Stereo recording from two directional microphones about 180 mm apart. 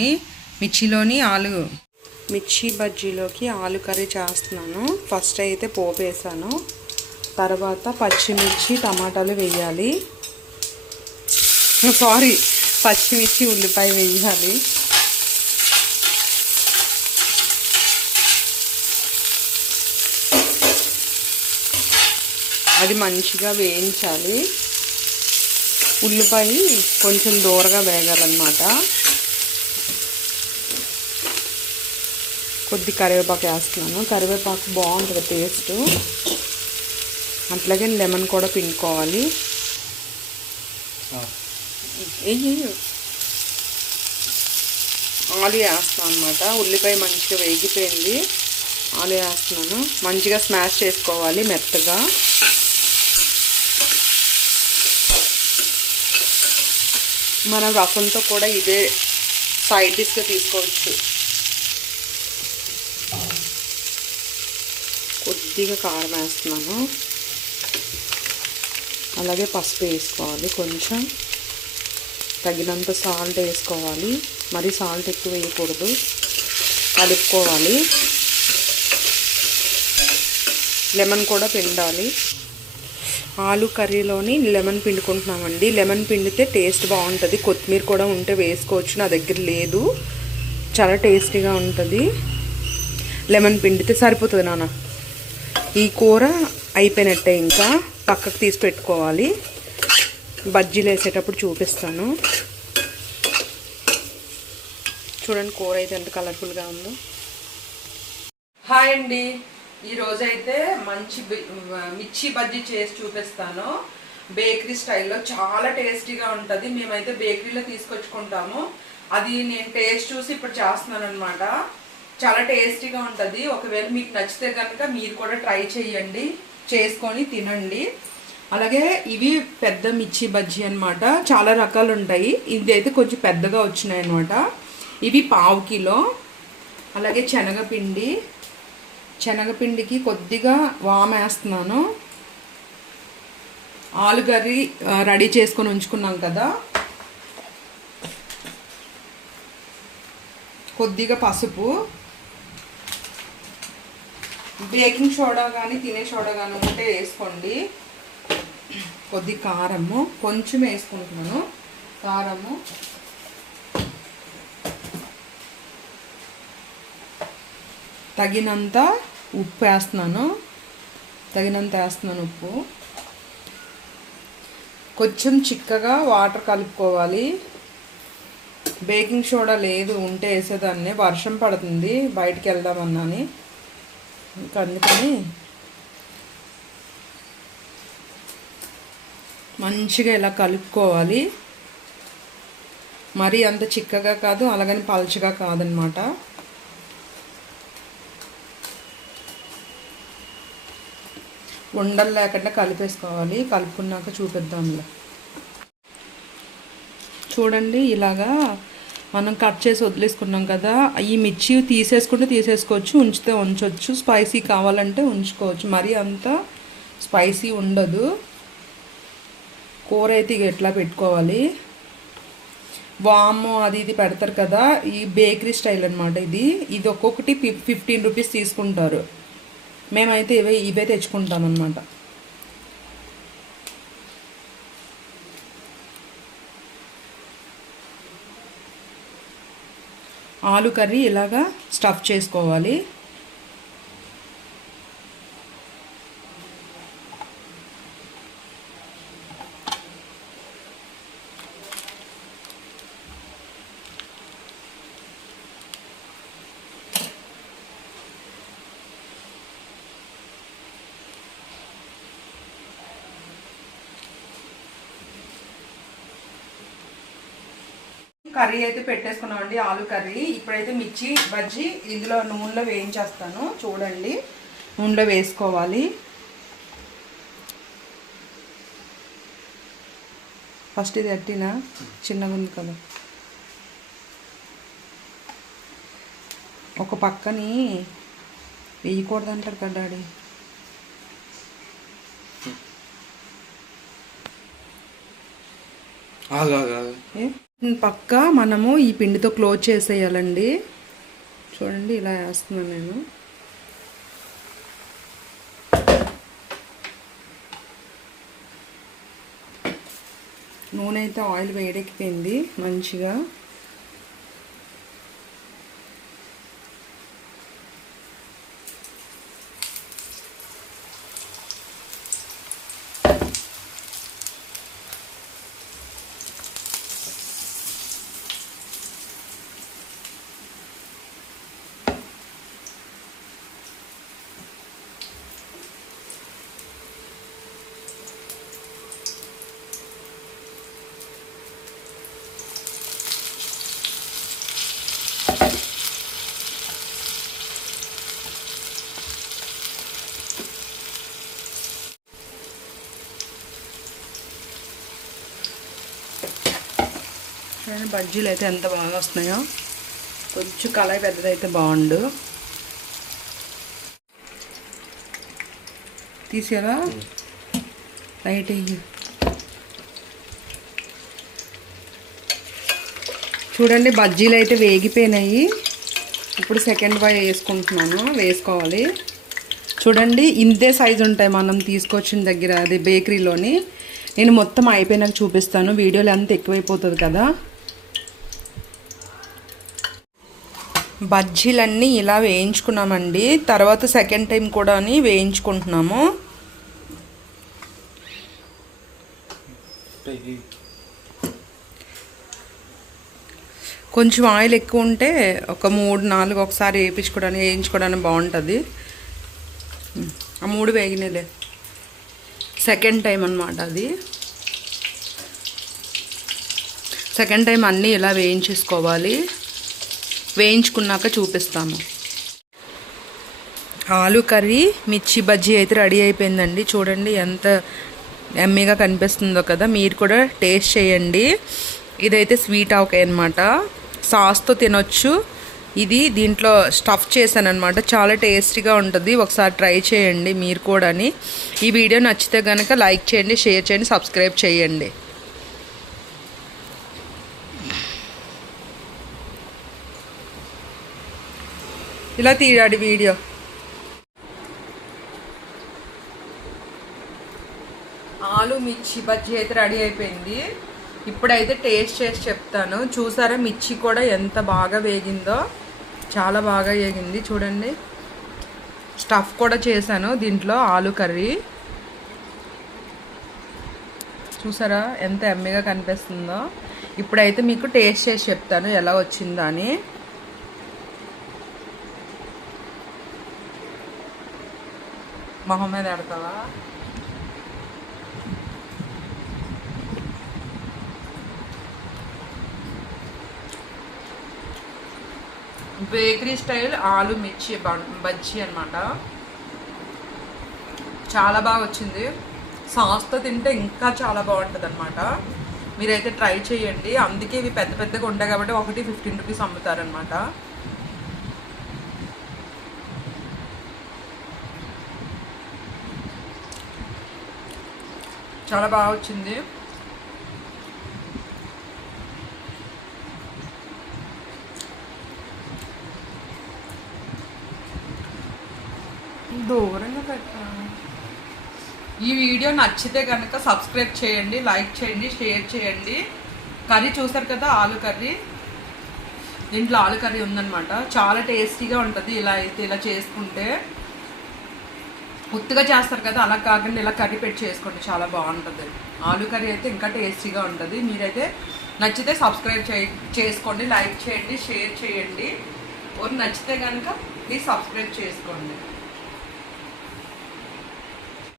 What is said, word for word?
మిర్చిలోని ఆలు మిర్చి బజ్జీలోకి ఆలు కర్రీ చేస్తున్నాను. ఫస్ట్ అయితే పోపు వేసాను, తర్వాత పచ్చిమిర్చి టమాటాలు వేయాలి, సారీ పచ్చిమిర్చి ఉల్లిపాయ వేయాలి. అది మంచిగా వేయించాలి. ఉల్లిపాయ కొంచెం దూరగా వేగాలన్నమాట. కొద్ది కరివేపాకు వేస్తున్నాను, కరివేపాకు బాగుంటుంది టేస్ట్. అట్లాగే లెమన్ కూడా పిండుకోవాలి. ఆలు వేస్తాను అనమాట. ఉల్లిపాయ మంచిగా వేగిపోయింది, ఆలు వేస్తున్నాను. మంచిగా స్మాష్ చేసుకోవాలి మెత్తగా. మన రసంతో కూడా ఇదే సైడ్ డిష్గా తీసుకోవచ్చు. కొద్దిగా కారం వేస్తున్నాను, అలాగే పసుపు వేసుకోవాలి, కొంచెం తగినంత సాల్ట్ వేసుకోవాలి. మరి సాల్ట్ ఎక్కువ వేయకూడదు. కలుపుకోవాలి. లెమన్ కూడా పిండాలి. ఆలు కర్రీలోని లెమన్ పిండుకుంటున్నామండి. లెమన్ పిండితే టేస్ట్ బాగుంటుంది. కొత్తిమీర కూడా ఉంటే వేసుకోవచ్చు, నా దగ్గర లేదు. చాలా టేస్టీగా ఉంటుంది. లెమన్ పిండితే సరిపోతుంది నాన్న. ఈ కూర అయిపోయినట్టే, ఇంకా పక్కకు తీసి పెట్టుకోవాలి. బజ్జీలు వేసేటప్పుడు చూపిస్తాను. చూడండి కూర అయితే ఎంత కలర్ఫుల్గా ఉందో. హాయ్ అండి, ఈరోజు అయితే మంచి మిర్చి బజ్జీ చేసి చూపిస్తాను. బేకరీ స్టైల్లో చాలా టేస్టీగా ఉంటుంది. మేమైతే బేకరీలో తీసుకొచ్చుకుంటాము. అది నేను టేస్ట్ చూసి ఇప్పుడు చేస్తున్నాను అనమాట. చాలా టేస్టీగా ఉంటుంది. ఒకవేళ మీకు నచ్చితే కనుక మీరు కూడా ట్రై చేయండి, చేసుకొని తినండి. అలాగే ఇవి పెద్ద మిర్చి బజ్జీ అనమాట. చాలా రకాలు ఉంటాయి, ఇది అయితే కొంచెం పెద్దగా వచ్చినాయి అనమాట. ఇవి పావు కిలో. అలాగే శనగపిండి, శనగపిండికి కొద్దిగా వామ్ వేస్తున్నాను. ఆలు కర్రీ రెడీ చేసుకొని ఉంచుకున్నాం కదా, కొద్దిగా పసుపు, బేకింగ్ సోడా కానీ తినే సోడా కానీ ఉంటే వేసుకోండి. కొద్ది కారము కొంచెం వేసుకుంటున్నాను. కారము తగినంత ఉప్పు వేస్తున్నాను. తగినంత వేస్తున్నాను ఉప్పు. కొంచెం చిక్కగా వాటర్ కలుపుకోవాలి. బేకింగ్ సోడా లేదు, ఉంటే వేసేదాన్ని. వర్షం పడుతుంది, బయటికి వెళ్దామన్నాని, ఇంకా అందుకని మంచిగా ఇలా కలుపుకోవాలి. మరీ అంత చిక్కగా కాదు, అలాగని పలచగా కాదనమాట. ఉండలు లేకుండా కలిపేసుకోవాలి. కలుపుకున్నాక చూపిద్దాంలే. చూడండి, ఇలాగా మనం కట్ చేసి వదిలేసుకున్నాం కదా, ఈ మిర్చి తీసేసుకుంటే తీసేసుకోవచ్చు, ఉంచితే ఉంచవచ్చు. స్పైసీ కావాలంటే ఉంచుకోవచ్చు. మరీ అంత స్పైసీ ఉండదు. కూర అయితే ఇక ఎట్లా పెట్టుకోవాలి. వాము అది ఇది పెడతారు కదా, ఈ బేకరీ స్టైల్ అనమాట. ఇది ఇది ఒక్కొక్కటి ఫిఫ్టీన్ రూపీస్ తీసుకుంటారు. మేమైతే ఇవే ఇవే తెచ్చుకుంటాం అన్నమాట. ఆలు కర్రీ ఇలాగా స్టఫ్ చేసుకోవాలి. కర్రీ అయితే పెట్టేసుకున్నామండి, ఆలు కర్రీ. ఇప్పుడైతే మిర్చి బజ్జీ ఇందులో నూనెలో వేయించేస్తాను. చూడండి, నూనెలో వేసుకోవాలి. ఫస్ట్ ఇది అట్టినా చిన్నగా ఉంది కదా, ఒక పక్కని వేయకూడదు అంటారు కదా డాడీ. పక్కా మనము ఈ పిండితో క్లోజ్ చేసేయాలండి. చూడండి ఇలా వేస్తున్నాను నేను. నూనె అయితే ఆయిల్ వేడెక్కిపోయింది మంచిగా. బజ్జీలు అయితే ఎంత బాగా వస్తున్నాయో. కొంచెం కళాయి పెద్దదైతే బాగుండు. తీసారా లైట్ అయ్యి చూడండి. బజ్జీలు అయితే వేగిపోయినాయి. ఇప్పుడు సెకండ్ వై వేసుకుంటున్నాను. వేసుకోవాలి చూడండి. ఇంతే సైజు ఉంటాయి మనం తీసుకొచ్చిన దగ్గర, అది బేకరీలోని. నేను మొత్తం అయిపోయినాక చూపిస్తాను. వీడియోలో అంత ఎక్కువైపోతుంది కదా. బజ్జీలన్నీ ఇలా వేయించుకున్నామండి. తర్వాత సెకండ్ టైం కూడా వేయించుకుంటున్నాము. కొంచెం ఆయిల్ ఎక్కువ ఉంటే ఒక మూడు నాలుగు ఒకసారి వేయించుకోవడానికి వేయించుకోవడానికి బాగుంటుంది. ఆ మూడు వేగినలే సెకండ్ టైం అన్నమాట అది. సెకండ్ టైం అన్నీ ఇలా వేయించేసుకోవాలి. వేయించుకున్నాక చూపిస్తాము. ఆలు కర్రీ మిర్చి బజ్జీ అయితే రెడీ అయిపోయిందండి. చూడండి ఎంత ఎమ్మీగా కనిపిస్తుందో కదా. మీరు కూడా టేస్ట్ చేయండి. ఇదైతే స్వీట్ ఆవకాయ అనమాట. సాస్తో తినొచ్చు. ఇది దీంట్లో స్టఫ్ చేశాను అనమాట. చాలా టేస్టీగా ఉంటుంది. ఒకసారి ట్రై చేయండి మీరు కూడా. ఈ వీడియో నచ్చితే కనుక లైక్ చేయండి, షేర్ చేయండి, సబ్స్క్రైబ్ చేయండి. ఇలా తీయాలి వీడియో. ఆలు మిర్చి బజ్జీ అయితే రెడీ అయిపోయింది. ఇప్పుడైతే టేస్ట్ చేసి చెప్తాను. చూసారా మిర్చి కూడా ఎంత బాగా వేగిందో. చాలా బాగా వేగింది చూడండి. స్టఫ్ కూడా చేశాను దీంట్లో ఆలు కర్రీ. చూసారా ఎంత ఎమ్మీగా కనిపిస్తుందో. ఇప్పుడైతే మీకు టేస్ట్ చేసి చెప్తాను ఎలా వచ్చిందో అని. మొహం మీద పెడతావా? బేకరీ స్టైల్ ఆలు మిర్చి బజ్జీ అన్నమాట. చాలా బాగా వచ్చింది. సాస్తో తింటే ఇంకా చాలా బాగుంటుంది అనమాట. మీరైతే ట్రై చేయండి. అందుకే ఇవి పెద్ద పెద్దగా ఉంటాయి కాబట్టి ఒకటి ఫిఫ్టీన్ రూపీస్ అమ్ముతారనమాట. చాలా బాగా వచ్చింది. దూరంగా పెట్టా. ఈ వీడియో నచ్చితే కనుక సబ్స్క్రైబ్ చేయండి, లైక్ చేయండి, షేర్ చేయండి. కర్రీ చూసారు కదా ఆలు కర్రీ. దీంట్లో ఆలు కర్రీ ఉందన్నమాట. చాలా టేస్టీగా ఉంటుంది ఇలా అయితే. ఇలా చేసుకుంటే ఉత్తుగా చేస్తారు కదా, అలా కాకుండా ఇలా కర్రీ పెట్టి చేసుకోండి. చాలా బాగుంటుంది. ఆలు కర్రీ అయితే ఇంకా టేస్టీగా ఉంటుంది. మీరైతే నచ్చితే సబ్స్క్రైబ్ చే చేసుకోండి లైక్ చేయండి, షేర్ చేయండి. ఓర్ నచ్చితే కనుక ప్లీజ్ సబ్స్క్రైబ్ చేసుకోండి.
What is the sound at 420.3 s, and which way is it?
Speech, centre (ahead or behind).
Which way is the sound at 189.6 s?
40° right (ahead or behind).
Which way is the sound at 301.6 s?
45° right (ahead or behind).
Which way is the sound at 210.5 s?
40° right (ahead or behind).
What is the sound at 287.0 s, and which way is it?
Speech, 30° right (ahead or behind).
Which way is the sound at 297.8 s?
50° right (ahead or behind).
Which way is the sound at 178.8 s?
35° right (ahead or behind).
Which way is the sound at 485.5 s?
10° right (ahead or behind).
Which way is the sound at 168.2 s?
40° right (ahead or behind).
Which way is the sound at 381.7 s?
55° right (ahead or behind).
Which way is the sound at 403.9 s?
5° right (ahead or behind).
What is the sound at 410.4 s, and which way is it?
Speech, centre (ahead or behind).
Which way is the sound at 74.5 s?
15° left (ahead or behind).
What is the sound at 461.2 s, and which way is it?
A woman's voice, centre (ahead or behind).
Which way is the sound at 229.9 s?
35° right (ahead or behind).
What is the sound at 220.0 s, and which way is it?
Speech, 40° right (ahead or behind).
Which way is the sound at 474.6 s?
10° right (ahead or behind).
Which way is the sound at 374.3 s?
50° right (ahead or behind).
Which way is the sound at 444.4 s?
5° right (ahead or behind).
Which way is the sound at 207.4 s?
35° right (ahead or behind).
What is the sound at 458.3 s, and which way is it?
A woman's voice, 10° left (ahead or behind).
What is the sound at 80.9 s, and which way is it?
Speech, centre (ahead or behind).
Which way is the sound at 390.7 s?
5° right (ahead or behind).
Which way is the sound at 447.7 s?
5° right (ahead or behind).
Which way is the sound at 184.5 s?
30° right (ahead or behind).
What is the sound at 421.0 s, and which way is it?
Speech, 5° right (ahead or behind).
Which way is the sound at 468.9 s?
Centre (ahead or behind).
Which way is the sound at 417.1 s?
Centre (ahead or behind).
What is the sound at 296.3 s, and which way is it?
Speech, 10° right (ahead or behind).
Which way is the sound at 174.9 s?
20° right (ahead or behind).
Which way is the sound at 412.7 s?
Centre (ahead or behind).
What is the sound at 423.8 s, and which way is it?
Speech, 15° right (ahead or behind).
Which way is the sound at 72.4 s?
15° left (ahead or behind).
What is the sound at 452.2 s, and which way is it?
Speech, 10° right (ahead or behind).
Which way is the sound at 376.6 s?
55° right (ahead or behind).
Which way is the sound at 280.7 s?
25° right (ahead or behind).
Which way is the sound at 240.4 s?
40° right (ahead or behind).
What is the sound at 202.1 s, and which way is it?
Speech, 35° right (ahead or behind).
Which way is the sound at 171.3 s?
35° right (ahead or behind).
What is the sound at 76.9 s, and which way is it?
Speech, 5° left (ahead or behind).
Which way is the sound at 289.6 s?
25° right (ahead or behind).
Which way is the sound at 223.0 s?
35° right (ahead or behind).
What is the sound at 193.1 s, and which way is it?
Speech, 40° right (ahead or behind).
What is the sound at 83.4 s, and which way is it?
Speech, centre (ahead or behind).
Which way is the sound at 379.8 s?
40° right (ahead or behind).